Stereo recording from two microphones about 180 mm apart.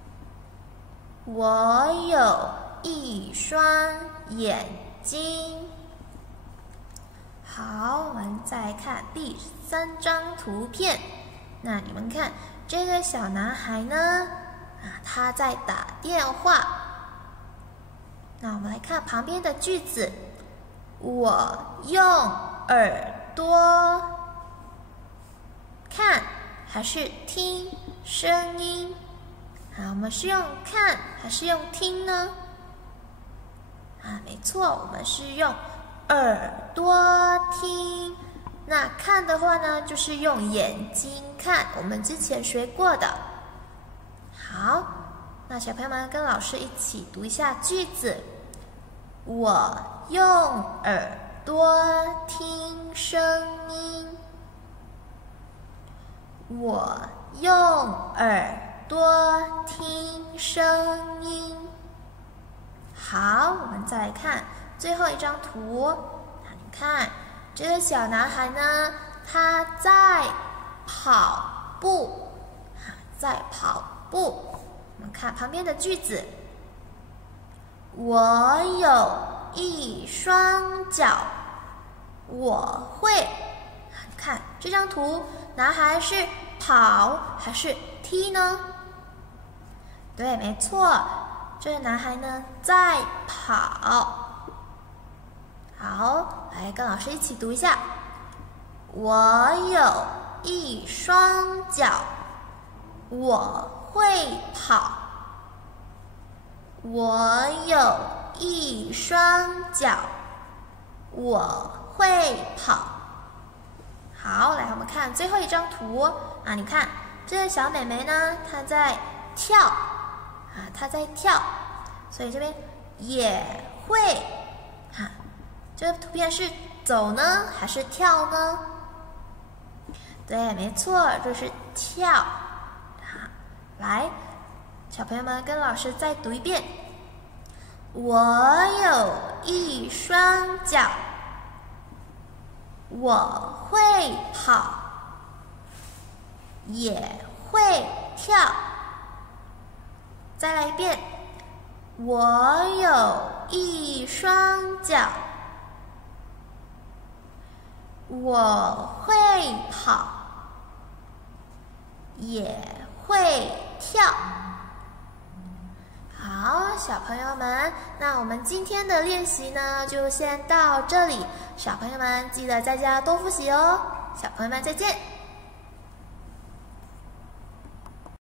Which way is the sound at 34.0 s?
90° right.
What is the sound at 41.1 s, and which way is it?
Music, 90° right.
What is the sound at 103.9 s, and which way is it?
Speech, 90° right.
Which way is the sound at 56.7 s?
90° right.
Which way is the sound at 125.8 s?
90° right.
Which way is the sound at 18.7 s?
90° right.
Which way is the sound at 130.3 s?
90° right.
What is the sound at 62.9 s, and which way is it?
A woman's voice, 90° right.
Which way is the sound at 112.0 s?
90° right.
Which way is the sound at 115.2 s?
90° right.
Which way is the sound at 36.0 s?
90° right.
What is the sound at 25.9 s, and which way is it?
A child's voice, 90° right.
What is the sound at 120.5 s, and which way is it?
A woman's voice, 90° right.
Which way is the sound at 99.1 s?
90° right.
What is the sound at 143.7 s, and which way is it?
A child's voice, 90° right.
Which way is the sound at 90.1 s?
90° right.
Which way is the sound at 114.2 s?
90° right.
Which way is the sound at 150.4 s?
90° right.